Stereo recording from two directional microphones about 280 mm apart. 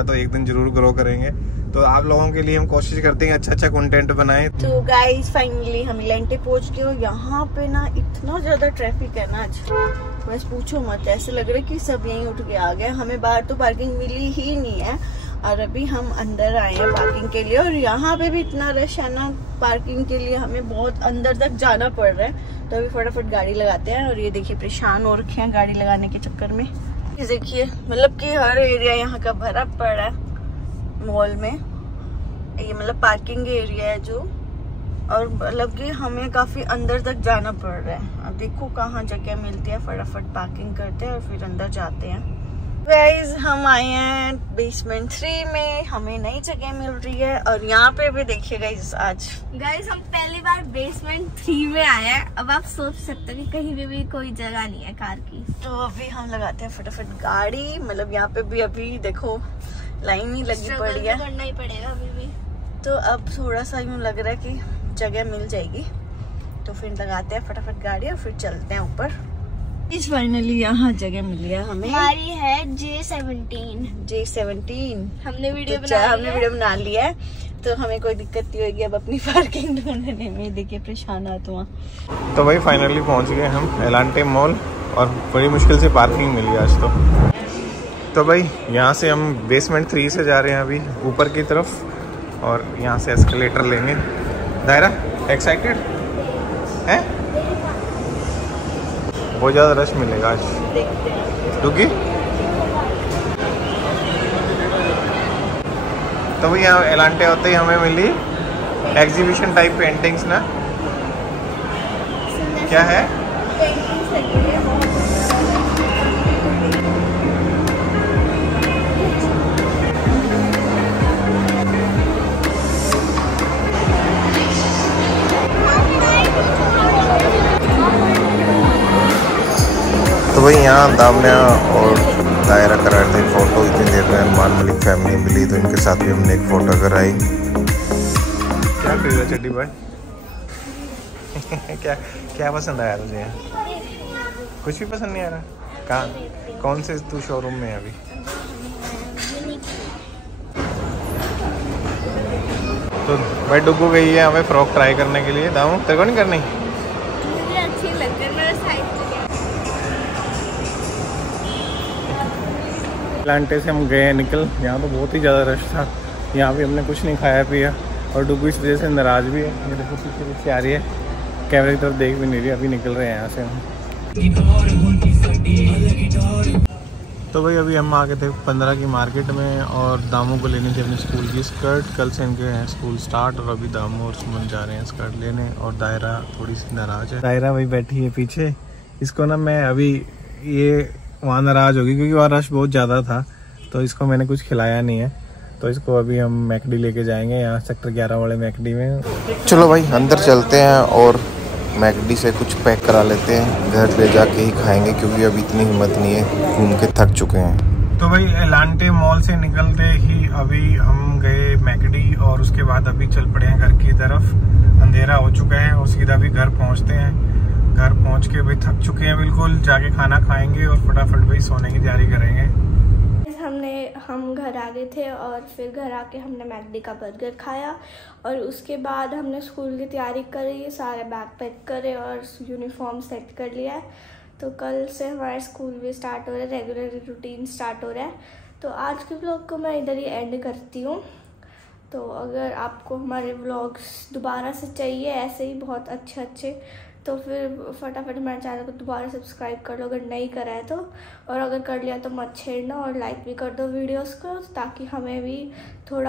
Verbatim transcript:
तो एक दिन जरूर ग्रो करेंगे। तो आप लोगों के लिए हम कोशिश करते हैं अच्छा अच्छा कंटेंट बनाएं। तो गाइस फाइनली हम लेंटे पहुंच गए और यहाँ पे ना इतना ज्यादा ट्रैफिक है ना आज, बस पूछो मत। ऐसे लग रहा है कि सब यहीं उठ के आ गए। हमें बाहर तो पार्किंग मिली ही नहीं है और अभी हम अंदर आए हैं पार्किंग के लिए। और यहाँ पे भी इतना रश है ना पार्किंग के लिए, हमें बहुत अंदर तक जाना पड़ रहा है। तो अभी फटाफट गाड़ी लगाते हैं। और ये देखिए परेशान हो रखे हैं गाड़ी लगाने के चक्कर में। देखिए मतलब कि हर एरिया यहाँ का भरा पड़ा है मॉल में। ये मतलब पार्किंग एरिया है जो, और मतलब कि हमें काफी अंदर तक जाना पड़ रहा है। अब देखो कहाँ जगह मिलती है, फटाफट पार्किंग करते हैं और फिर अंदर जाते हैं। गाइस हम आए हैं बेसमेंट थ्री में, हमें नई जगह मिल रही है। और यहाँ पे भी देखिए गाइस आज गाइस हम पहली बार बेसमेंट थ्री में आए हैं। अब आप सोच सकते हो कि कहीं भी, भी कोई जगह नहीं है कार की। तो अभी हम लगाते हैं फटाफट गाड़ी। मतलब यहाँ पे भी अभी देखो लाइन ही लगी पड़ी है, करना ही पड़ेगा अभी भी। तो अब थोड़ा सा यूँ लग रहा है कि जगह मिल जाएगी। तो फिर लगाते हैं फटाफट गाड़ी और फिर चलते हैं ऊपर। इस फाइनली यहाँ जगह मिली है हमें। हमारी है जे सेवनटीन जे सेवनटीन हमने वीडियो तो बना हमने वीडियो बना लिया है, तो हमें कोई दिक्कत नहीं होगी अब अपनी पार्किंग ढूंढने में। देखिए परेशान है तो वहाँ। तो भाई फाइनली पहुँच गए हम एलांटे मॉल और बड़ी मुश्किल से पार्किंग मिली आज तो। तो भाई यहाँ से हम बेसमेंट थ्री से जा रहे हैं अभी ऊपर की तरफ और यहाँ से एस्केलेटर लेंगे। दायरा एक्साइटेड है? बहुत ज़्यादा रश मिलेगा आज, देखते हैं क्योंकि तो भाई यहाँ एलांटे होते ही हमें मिली एग्जीबिशन टाइप पेंटिंग्स ना। क्या है? पेंटिंग्स लगी है। तो भाई यहाँ दामना और दायरा करा रहे थे फ़ोटो, इतनी देर में अरमान मलिक फैमिली मिली तो इनके साथ भी हमने एक फ़ोटो कराई। क्या कर रहा चड्डी भाई? क्या क्या पसंद आया तुझे? कुछ भी पसंद नहीं आ रहा? कहाँ कौन से तू शोरूम में है अभी? तो भाई डुगू गई है हमें फ्रॉक ट्राई करने के लिए। दाऊ तेरे को नहीं करनी? मुझे अच्छी लग रही है, मेरा साइज। एलांटे से हम गए निकल, यहाँ तो बहुत ही ज़्यादा रश था। यहाँ भी हमने कुछ नहीं खाया पिया और डुगू इस वजह से नाराज़ भी है। ये देखो पीछे पीछे आ रही है, कैमरे की तरफ देख भी नहीं रही। अभी निकल रहे हैं यहाँ से हम। तो भाई अभी हम आ गए थे पंद्रह की मार्केट में और दामू को लेने थे अपने स्कूल की स्कर्ट। कल से इनके हैं स्कूल स्टार्ट और अभी दामू और सुमन जा रहे हैं स्कर्ट लेने। और दायरा थोड़ी सी नाराज़ है। दायरा वही बैठी है पीछे। इसको ना मैं अभी ये वहाँ नाराज़ होगी क्योंकि वहाँ रश बहुत ज़्यादा था, तो इसको मैंने कुछ खिलाया नहीं है। तो इसको अभी हम मैकडी लेके जाएंगे यहाँ सेक्टर ग्यारह वाले मैकडी में। चलो भाई अंदर चलते हैं और मैकडी से कुछ पैक करा लेते हैं, घर ले जाके ही खाएंगे क्योंकि अभी इतनी हिम्मत नहीं है, घूम के थक चुके हैं। तो भाई एलांटे मॉल से निकलते ही अभी हम गए मैकडी और उसके बाद अभी चल पड़े हैं घर की तरफ। अंधेरा हो चुका है और सीधा भी घर पहुँचते हैं। घर पहुंच के भाई थक चुके हैं बिल्कुल, जाके खाना खाएंगे और फटाफट भाई सोने की तैयारी करेंगे। हमने हम घर आ गए थे और फिर घर आके हमने मैकडी का बर्गर खाया और उसके बाद हमने स्कूल की तैयारी करी, सारे बैग पैक करे और यूनिफॉर्म सेट कर लिया है। तो कल से हमारा स्कूल भी स्टार्ट हो रहा है, रेगुलर रूटीन स्टार्ट हो रहा है। तो आज के व्लॉग को मैं इधर ही एंड करती हूँ। तो अगर आपको हमारे व्लॉग्स दोबारा से चाहिए ऐसे ही बहुत अच्छे अच्छे, तो फिर फटाफट हमारे चैनल को दोबारा सब्सक्राइब कर लो अगर नहीं करा है तो। और अगर कर लिया तो मत छेड़ना और लाइक भी कर दो वीडियोस को ताकि हमें भी थोड़ा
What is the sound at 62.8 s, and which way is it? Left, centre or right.
Speech, centre.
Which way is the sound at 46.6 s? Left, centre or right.
Centre.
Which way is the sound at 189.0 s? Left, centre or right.
Centre.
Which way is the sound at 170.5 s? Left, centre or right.
Centre.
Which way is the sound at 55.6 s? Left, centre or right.
Centre.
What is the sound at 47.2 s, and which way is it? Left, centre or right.
Speech, centre.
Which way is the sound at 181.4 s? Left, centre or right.
Centre.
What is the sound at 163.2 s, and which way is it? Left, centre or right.
Speech, centre.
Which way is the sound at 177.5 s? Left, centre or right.
Right.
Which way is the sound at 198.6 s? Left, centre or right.
Centre.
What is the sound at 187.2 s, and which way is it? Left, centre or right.
Speech, centre.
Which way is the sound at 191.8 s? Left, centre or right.
Centre.